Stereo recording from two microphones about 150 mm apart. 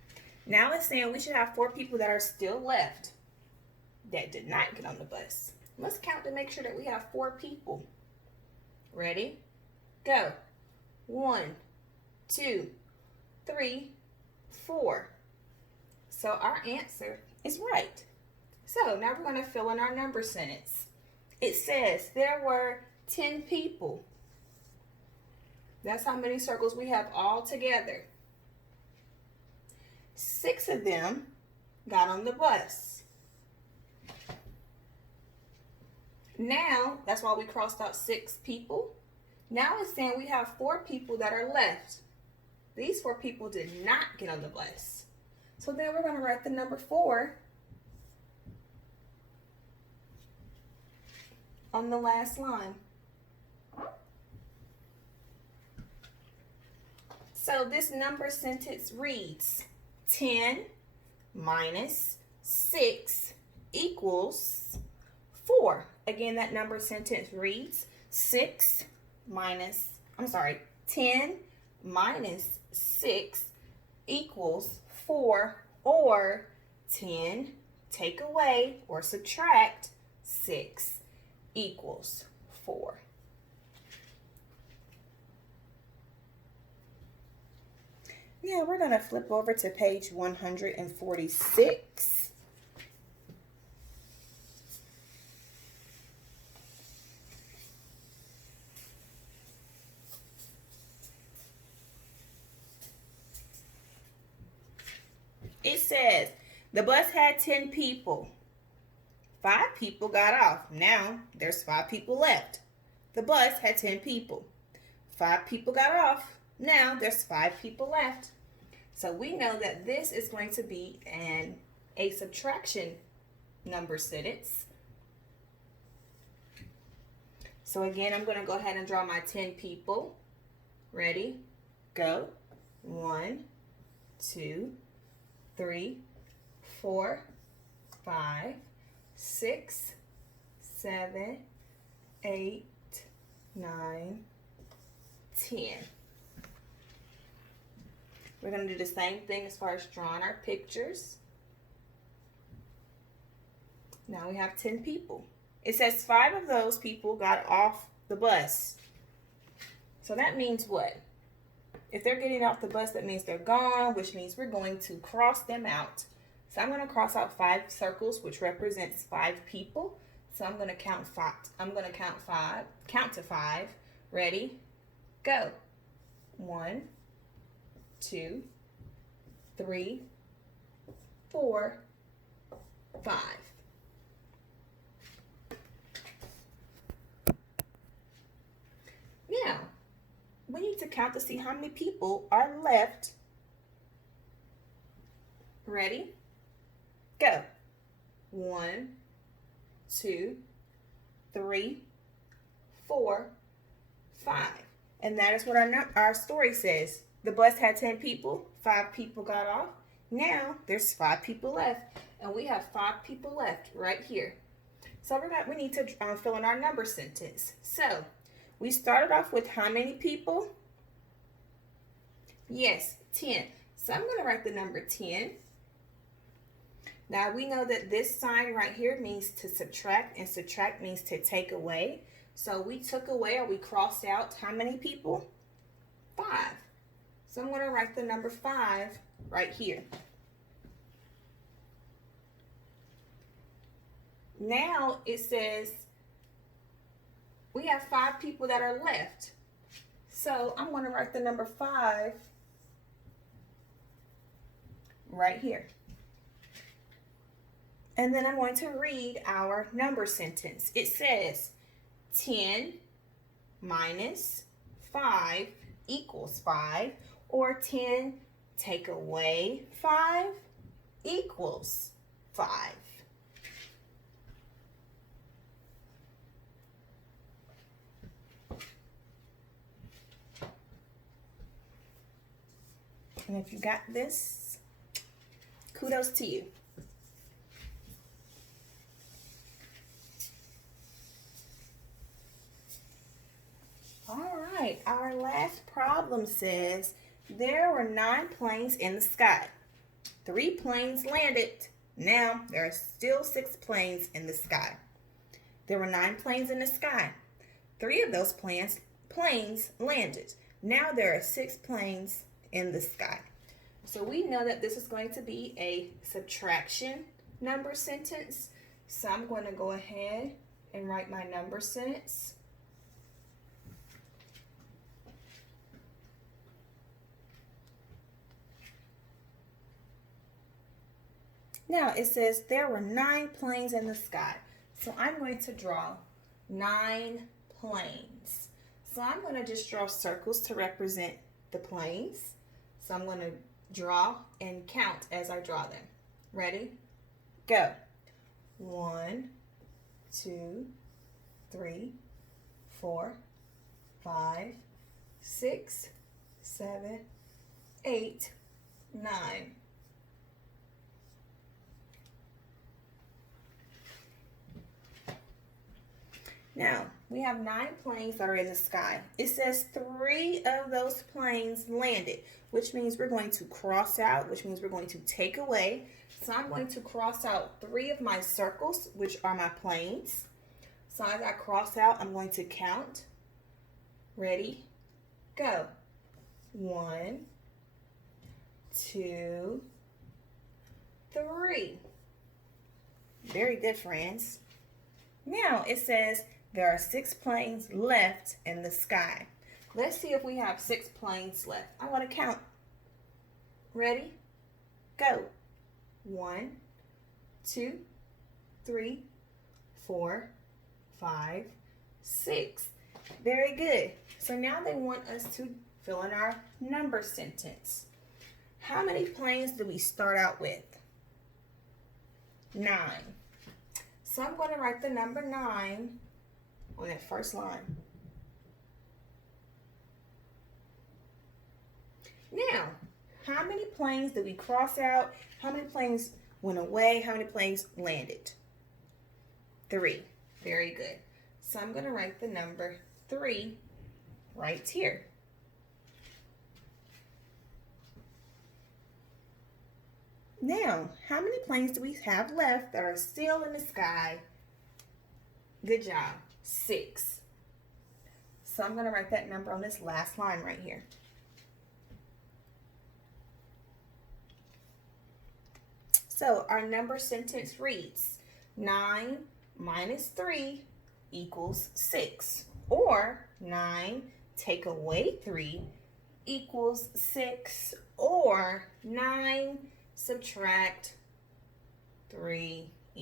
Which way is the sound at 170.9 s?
10° left (ahead or behind).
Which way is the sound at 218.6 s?
20° left (ahead or behind).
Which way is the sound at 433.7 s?
10° left (ahead or behind).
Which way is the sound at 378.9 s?
20° left (ahead or behind).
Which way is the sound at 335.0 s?
10° left (ahead or behind).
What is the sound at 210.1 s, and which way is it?
Speech, 20° left (ahead or behind).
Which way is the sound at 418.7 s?
20° left (ahead or behind).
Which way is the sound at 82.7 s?
Centre (ahead or behind).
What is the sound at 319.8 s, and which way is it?
Speech, 5° left (ahead or behind).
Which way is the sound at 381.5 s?
20° left (ahead or behind).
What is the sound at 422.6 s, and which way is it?
Speech, 15° left (ahead or behind).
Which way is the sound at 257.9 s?
25° left (ahead or behind).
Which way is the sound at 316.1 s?
10° left (ahead or behind).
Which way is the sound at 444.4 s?
15° left (ahead or behind).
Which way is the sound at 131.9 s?
25° left (ahead or behind).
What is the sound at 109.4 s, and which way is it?
Speech, 20° left (ahead or behind).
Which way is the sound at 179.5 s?
10° left (ahead or behind).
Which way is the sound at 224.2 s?
10° left (ahead or behind).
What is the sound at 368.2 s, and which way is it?
A woman's voice, 20° left (ahead or behind).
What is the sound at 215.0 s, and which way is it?
A woman's voice, 15° left (ahead or behind).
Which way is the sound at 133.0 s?
15° left (ahead or behind).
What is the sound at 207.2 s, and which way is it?
A woman's voice, 15° left (ahead or behind).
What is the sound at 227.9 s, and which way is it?
A woman's voice, 15° left (ahead or behind).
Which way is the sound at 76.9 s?
10° left (ahead or behind).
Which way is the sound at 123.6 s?
10° left (ahead or behind).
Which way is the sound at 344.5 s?
10° left (ahead or behind).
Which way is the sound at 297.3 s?
25° left (ahead or behind).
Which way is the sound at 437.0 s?
20° left (ahead or behind).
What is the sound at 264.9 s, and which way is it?
A woman's voice, 10° left (ahead or behind).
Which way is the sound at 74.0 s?
10° left (ahead or behind).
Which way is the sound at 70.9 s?
20° left (ahead or behind).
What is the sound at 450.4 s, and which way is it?
Speech, 25° left (ahead or behind).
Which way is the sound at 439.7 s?
20° left (ahead or behind).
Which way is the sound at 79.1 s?
10° left (ahead or behind).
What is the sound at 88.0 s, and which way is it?
Speech, 20° left (ahead or behind).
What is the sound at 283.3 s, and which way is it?
Speech, 15° left (ahead or behind).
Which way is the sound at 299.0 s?
20° left (ahead or behind).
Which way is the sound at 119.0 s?
10° left (ahead or behind).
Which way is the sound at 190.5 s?
20° left (ahead or behind).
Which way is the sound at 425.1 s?
10° left (ahead or behind).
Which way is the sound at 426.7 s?
20° left (ahead or behind).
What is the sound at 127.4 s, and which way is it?
Speech, 15° left (ahead or behind).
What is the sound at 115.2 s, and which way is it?
A woman's voice, 25° left (ahead or behind).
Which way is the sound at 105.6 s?
20° left (ahead or behind).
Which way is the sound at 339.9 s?
20° left (ahead or behind).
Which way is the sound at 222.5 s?
20° left (ahead or behind).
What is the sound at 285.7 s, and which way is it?
A woman's voice, 25° left (ahead or behind).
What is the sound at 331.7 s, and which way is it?
A woman's voice, 25° left (ahead or behind).